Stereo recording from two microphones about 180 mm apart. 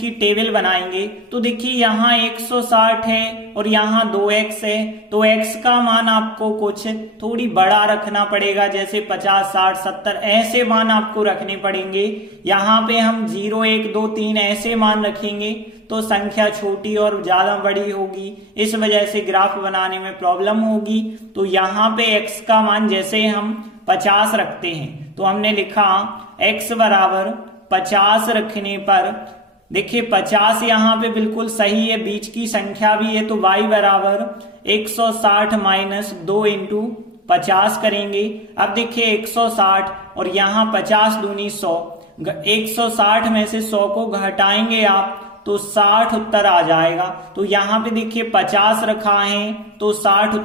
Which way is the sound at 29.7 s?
30° right (ahead or behind).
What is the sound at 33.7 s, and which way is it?
Speech, 30° right (ahead or behind).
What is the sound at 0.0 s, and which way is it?
Speech, 25° right (ahead or behind).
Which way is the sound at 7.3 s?
25° right (ahead or behind).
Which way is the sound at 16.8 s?
25° right (ahead or behind).